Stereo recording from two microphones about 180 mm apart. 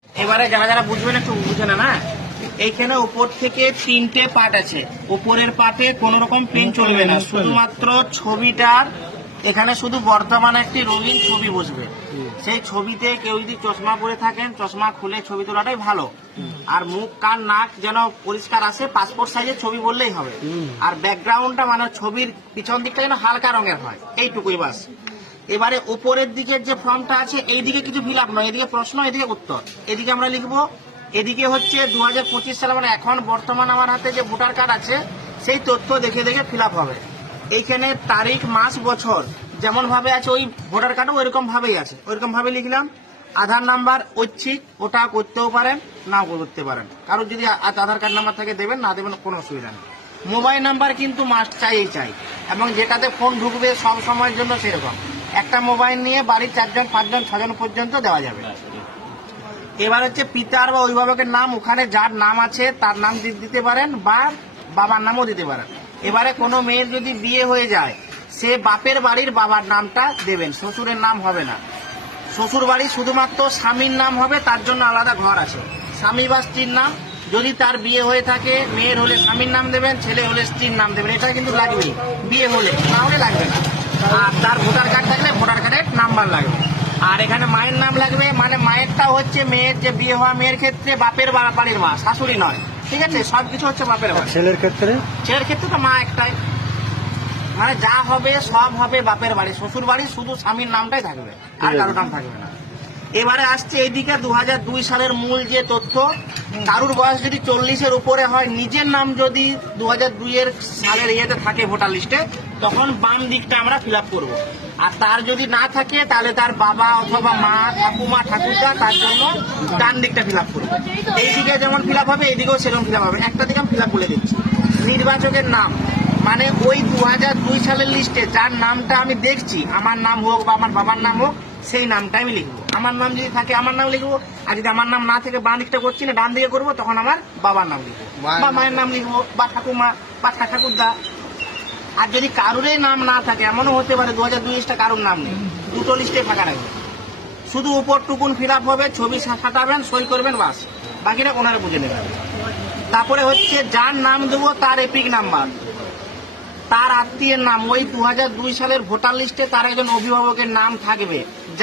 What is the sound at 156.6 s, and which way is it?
A woman's voice, 15° right (ahead or behind).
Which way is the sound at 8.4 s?
15° right (ahead or behind).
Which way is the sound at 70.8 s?
15° right (ahead or behind).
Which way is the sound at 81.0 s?
20° right (ahead or behind).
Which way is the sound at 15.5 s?
10° right (ahead or behind).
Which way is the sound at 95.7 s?
15° right (ahead or behind).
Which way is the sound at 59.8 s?
15° right (ahead or behind).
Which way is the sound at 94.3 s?
55° right (ahead or behind).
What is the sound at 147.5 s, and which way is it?
A man's voice, 15° right (ahead or behind).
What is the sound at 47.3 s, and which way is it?
A man's voice, 20° right (ahead or behind).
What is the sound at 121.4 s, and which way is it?
Speech, 20° right (ahead or behind).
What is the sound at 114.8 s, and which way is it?
A man's voice, 30° right (ahead or behind).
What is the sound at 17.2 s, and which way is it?
A man's voice, 15° right (ahead or behind).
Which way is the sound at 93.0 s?
15° right (ahead or behind).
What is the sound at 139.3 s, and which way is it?
A woman's voice, 20° right (ahead or behind).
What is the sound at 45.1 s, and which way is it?
A man's voice, 20° right (ahead or behind).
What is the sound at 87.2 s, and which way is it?
A man's voice, 15° right (ahead or behind).